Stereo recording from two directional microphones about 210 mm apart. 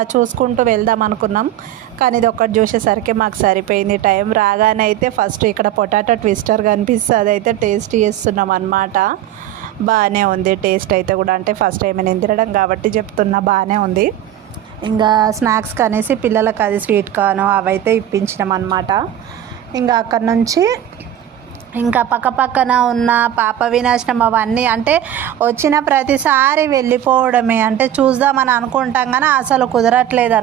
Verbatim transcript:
చూసుకుంటూ వెళ్దాం అనుకున్నాం, కానీ ఇది ఒక్కటి చూసేసరికి మాకు సరిపోయింది టైం. రాగానే అయితే ఫస్ట్ ఇక్కడ పొటాటో ట్విస్టర్ కనిపిస్తుంది, అదైతే టేస్ట్ చేస్తున్నాం అన్నమాట. బాగానే ఉంది టేస్ట్ అయితే కూడా, అంటే ఫస్ట్ టైం నేను తినడం కాబట్టి చెప్తున్నా, బాగానే ఉంది. ఇంకా స్నాక్స్ అనేసి పిల్లలకు అది స్వీట్ కార్న్ అవైతే ఇప్పించినాం అన్నమాట. ఇంకా అక్కడ నుంచి ఇంకా పక్క పక్కన ఉన్న పాప వినాశనం అవన్నీ అంటే వచ్చిన ప్రతిసారి వెళ్ళిపోవడమే, అంటే చూద్దామని అనుకుంటాం కానీ అసలు కుదరట్లేదు.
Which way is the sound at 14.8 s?
20° right (ahead or behind).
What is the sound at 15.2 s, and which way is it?
Speech, 15° right (ahead or behind).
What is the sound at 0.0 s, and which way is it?
Speech, 40° right (ahead or behind).